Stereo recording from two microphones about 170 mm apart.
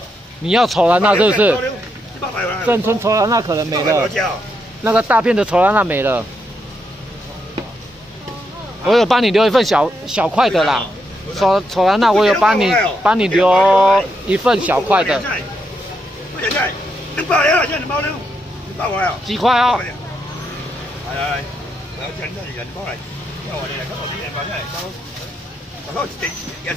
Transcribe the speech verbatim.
你要丑兰娜是不是？郑春丑兰娜可能没了，那个大片的丑兰娜没了。我有帮你留一份小小块的啦，丑丑兰娜我有帮你帮你留一份小块的。几块哦？来来来，来，讲这几个，你过来，要我来，看我这边把这来，然后，然后这也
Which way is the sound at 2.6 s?
15° right (ahead or behind).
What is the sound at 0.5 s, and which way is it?
Speech, 5° right (ahead or behind).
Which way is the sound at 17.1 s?
5° left (ahead or behind).